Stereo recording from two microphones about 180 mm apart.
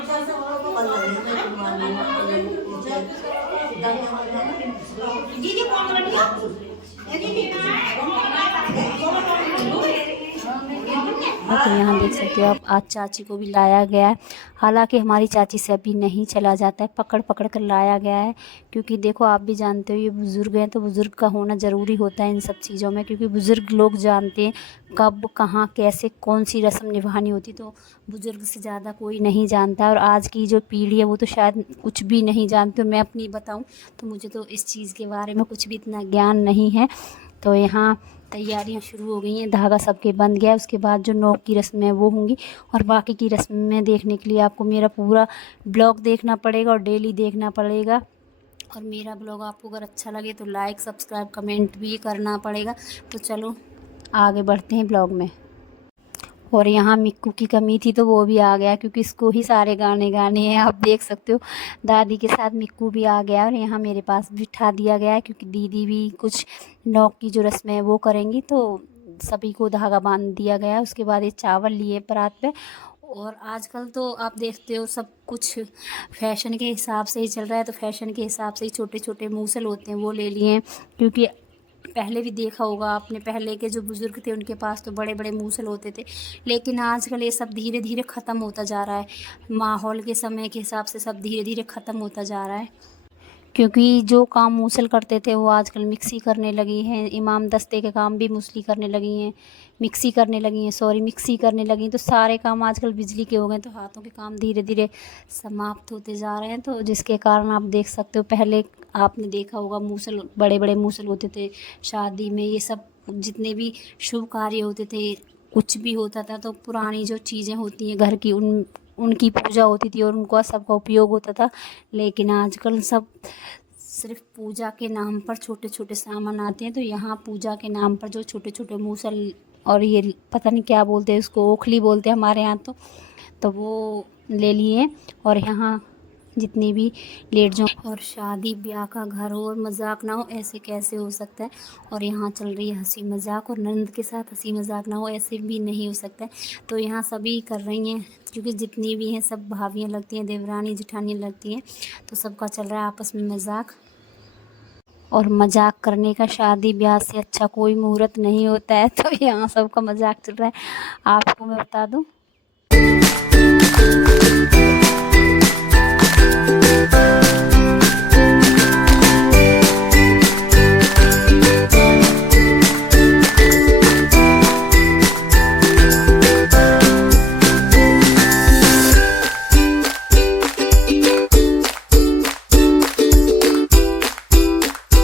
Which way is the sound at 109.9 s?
45° left (ahead or behind).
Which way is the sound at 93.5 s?
55° left (ahead or behind).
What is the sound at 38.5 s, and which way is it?
A woman's voice, centre (ahead or behind).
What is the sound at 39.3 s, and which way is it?
A woman's voice, 50° left (ahead or behind).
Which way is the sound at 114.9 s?
55° left (ahead or behind).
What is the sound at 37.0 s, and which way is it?
Speech, 55° left (ahead or behind).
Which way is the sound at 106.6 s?
50° left (ahead or behind).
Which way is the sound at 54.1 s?
50° left (ahead or behind).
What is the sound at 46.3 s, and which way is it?
A woman's voice, 60° left (ahead or behind).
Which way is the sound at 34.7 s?
55° left (ahead or behind).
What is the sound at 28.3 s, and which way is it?
A woman's voice, centre (ahead or behind).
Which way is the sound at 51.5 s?
60° left (ahead or behind).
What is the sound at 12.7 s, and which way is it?
A woman's voice, 50° left (ahead or behind).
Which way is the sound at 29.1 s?
55° left (ahead or behind).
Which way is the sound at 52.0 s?
Centre (ahead or behind).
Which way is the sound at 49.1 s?
Centre (ahead or behind).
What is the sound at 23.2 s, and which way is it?
A woman's voice, 60° left (ahead or behind).